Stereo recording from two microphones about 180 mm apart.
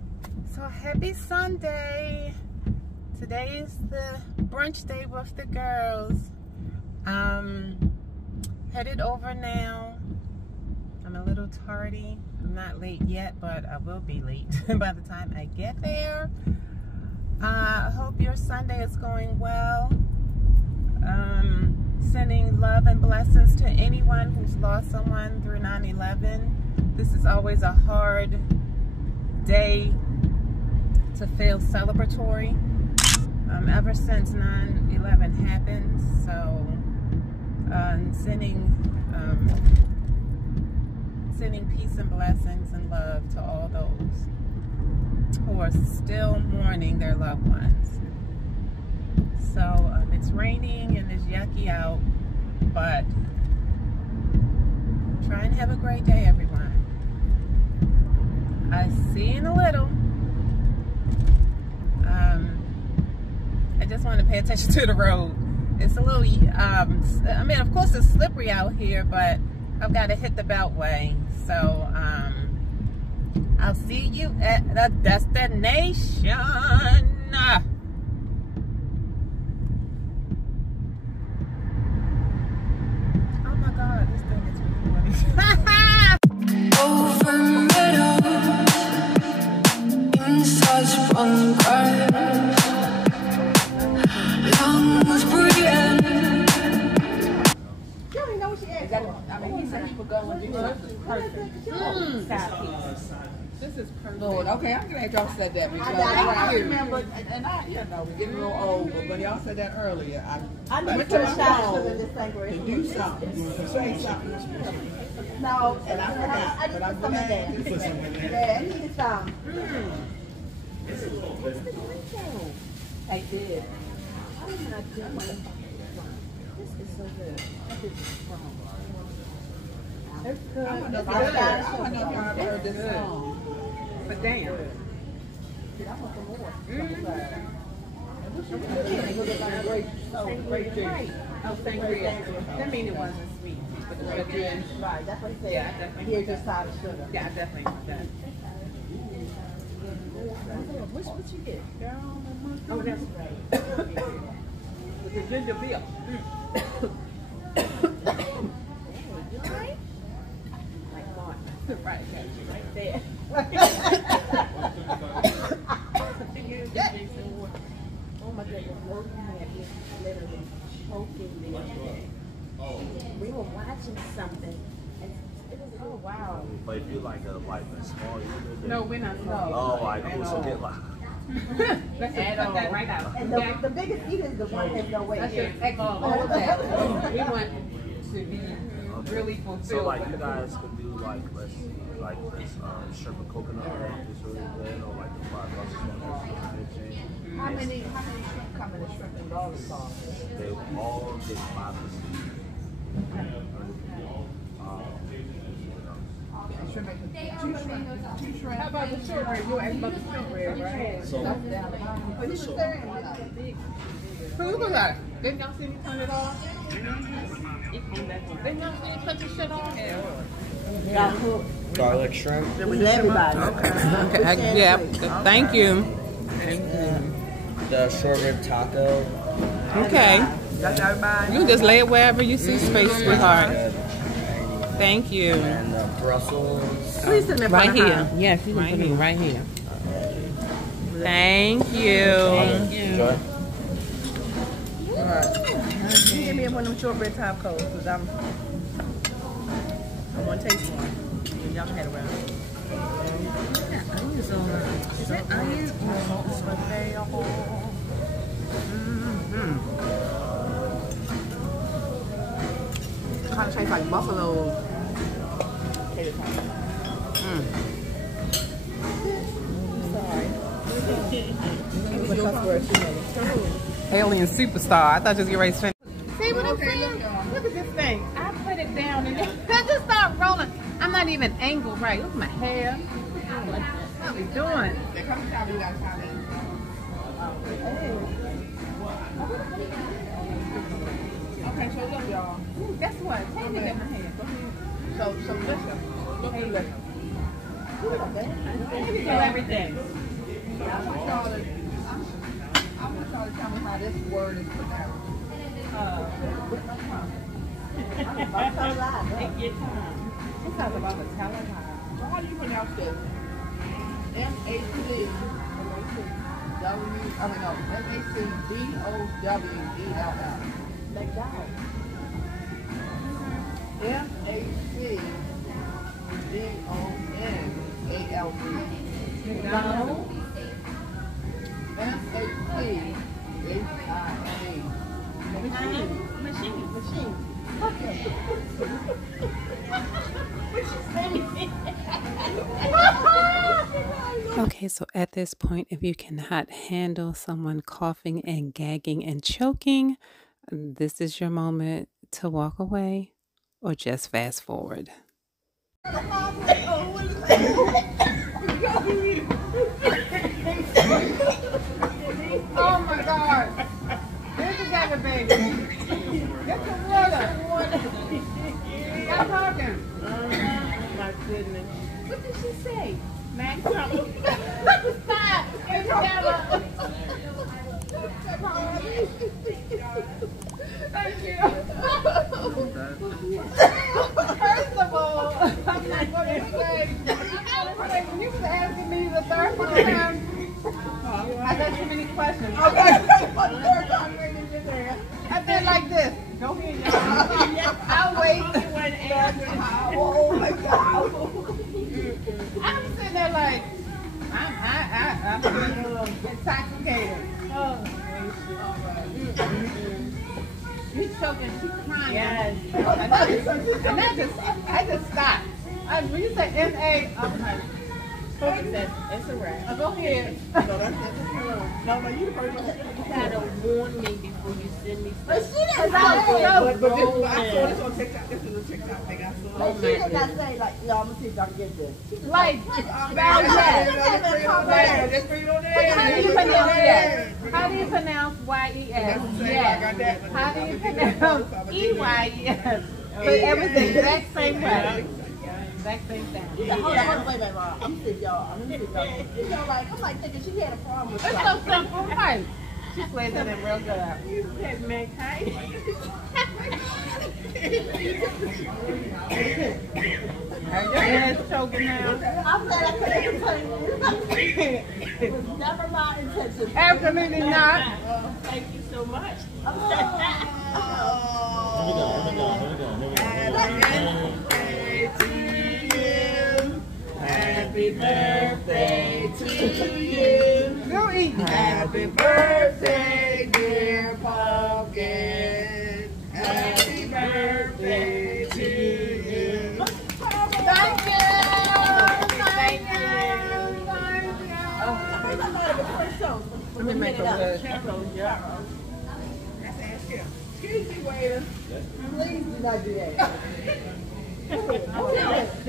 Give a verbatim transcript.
So happy Sunday. Today is the brunch day with the girls. Um, headed over now. I'm a little tardy. I'm not late yet, but I will be late by the time I get there. I uh, hope your Sunday is going well. Um, sending love and blessings to anyone who's lost someone through nine eleven. This is always a hard day to feel celebratory. Um, ever since nine eleven happened, so uh, I'm sending um, sending peace and blessings and love to all those who are still mourning their loved ones. So um, it's raining and it's yucky out, but try and have a great day, everyone. I see you in a little. Um, I just want to pay attention to the road. It's a little, um, I mean, of course it's slippery out here, but I've got to hit the beltway. So, um, I'll see you at the destination. Oh my God, this thing is recording. Over middle, in such one grass. Mm. This is perfect. Lord, okay, I'm glad y'all said that. Because I, I, I remember, and I, you know, we're getting a little old, but y'all said that earlier. I, I went to my phone to do something, to say something. No, and I forgot, I, I but I'm glad. Yeah, I needed some. What's the window? I did. I'm not doing it. This is so good. This is strong. It's good. I don't know if y'all ever heard this song. But damn. I want some more. Great drink. Oh, sangria. That means it wasn't sweet. But the sugar. Right, that's what he said. Yeah, I definitely. Here's your side of sugar. Yeah, I definitely want that. Which what you get? Oh, that's right. With the ginger beer. You alright? Like Martin. Right, right there. Oh my goodness, working at me literally choking me. Oh. We were watching something. And it was, oh wow. But if you like a like a small unit. No, we're not small. Oh, I cool. So get like. Let's add cut that right out. And the, yeah. the biggest eater is the one that has no weight. That's your extra. All of that. We want to be really fulfilled. So like you guys can do like let's see, like this um, shrimp and coconut is really good, or like the fried mussels. How many how many shrimp come in a shrimp and garlic sauce? They all get five percent. Two shrimp. Two shrimp. How about the shortbread? You asked about the shortbread, right? So, oh, you should say it. So look at that. Didn't y'all see me turn it off? Didn't y'all see me cut the shit off? Yeah. Garlic shrimp. It was everybody. Okay. Okay. I, yeah. Thank you. Thank you. The short rib taco. Okay. You just lay it wherever you see space, sweetheart. Thank you. And uh, Brussels. Right here. Yes, you right here. Right here. Thank you. Thank you. Enjoy. All right. You give me one of them shortbread tacos because I'm. I want to taste one. Y'all can head around. Yeah, onions on it. Is that onion or potato? Mm-hmm. ข้างใช้ไก่บัฟฟาโลเท่ค่ะอืมAlien superstar. I thought you was getting ready to finish. See what I'm saying? Look at this thing. I put it down and then just start rolling. I'm not even angled right. Look at my hair. What are we doing? Okay, so look, y'all. Guess what? Take it in my hand. So, so listen. Look at this. Here we go, everything. I want y'all to, I want y'all to tell me how this word is pronounced. Uh, Take your time. This sounds about the talent. So how do you pronounce this? M A C W, I mean no, M A C D O W E L L. McDowell. M A C D O N A L D. McDonald. M A C H I A. Machine. Machine. Machine. Okay. Okay, so at this point, if you cannot handle someone coughing and gagging and choking, this is your moment to walk away or just fast forward. Oh my God! Here's the gagging baby. Get some water. Stop talking. Oh my goodness. What did she say? Max, stop. It's never. Thank you. First of all, I'm not going to say. When you was asking me the third time, I got too many questions. Okay, for the third time, I feel like this. Go ahead, y'all. I'll wait. Oh my God. I'm sitting there like, I'm, I, I, I'm intoxicated. Oh, she's choking, she's crying. Yes. And I just, and I just, I just stopped. I, when you say M A, I'm like, it's a wrap. Oh, go ahead. No, that's it. No, no, you first. You gotta warn me before you send me stuff. But she didn't say. But, but this, I saw this on TikTok. This is a TikTok thing I saw. But she did not say, like, yo, I'm gonna see if I can get this. Like, about that. Just put it on there. How do you pronounce that? How do you pronounce Y E S? Yes. How do you pronounce E Y E S? But everything, exact same way. Exact same thing. He's like, hold on, hold on, wait a minute, Mom. I'm gonna see y'all. I'm gonna see y'all. You know, like, I'm like thinking she had a problem with something. It's so simple, right? She plays it in real good. You said make height. Her ass choking now. I'm glad I couldn't tell you. It was never my intention. Absolutely not. Uh, thank you so much. Oh. Here we go, here we go, here we go, here we go. Happy birthday to you. Happy birthday, dear Pumpkin. Happy birthday to you. Thank you. Thank you. Thank you. Oh, let me make a wish. Excuse me, waiter. Please do not do that.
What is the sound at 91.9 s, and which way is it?
Music, centre (ahead or behind).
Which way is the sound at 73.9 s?
10° left (ahead or behind).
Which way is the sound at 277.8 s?
10° right (ahead or behind).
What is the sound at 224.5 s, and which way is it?
Speech, 25° right (ahead or behind).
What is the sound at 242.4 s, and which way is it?
Speech, 55° left (ahead or behind).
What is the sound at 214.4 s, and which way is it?
Speech, 20° right (ahead or behind).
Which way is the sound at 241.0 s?
Centre (ahead or behind).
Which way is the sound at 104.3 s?
30° left (ahead or behind).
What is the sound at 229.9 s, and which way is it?
Speech, 30° right (ahead or behind).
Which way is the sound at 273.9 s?
15° left (ahead or behind).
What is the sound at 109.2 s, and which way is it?
Speech, 35° left (ahead or behind).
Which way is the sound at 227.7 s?
55° right (ahead or behind).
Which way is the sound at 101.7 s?
25° right (ahead or behind).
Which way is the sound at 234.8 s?
35° right (ahead or behind).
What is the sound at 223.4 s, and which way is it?
Speech, 15° right (ahead or behind).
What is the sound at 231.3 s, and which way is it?
Speech, 35° right (ahead or behind).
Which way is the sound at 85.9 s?
Centre (ahead or behind).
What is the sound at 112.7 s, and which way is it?
Speech, 35° left (ahead or behind).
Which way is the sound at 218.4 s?
20° right (ahead or behind).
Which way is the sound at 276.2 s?
5° right (ahead or behind).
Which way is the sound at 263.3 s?
20° right (ahead or behind).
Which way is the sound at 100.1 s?
25° left (ahead or behind).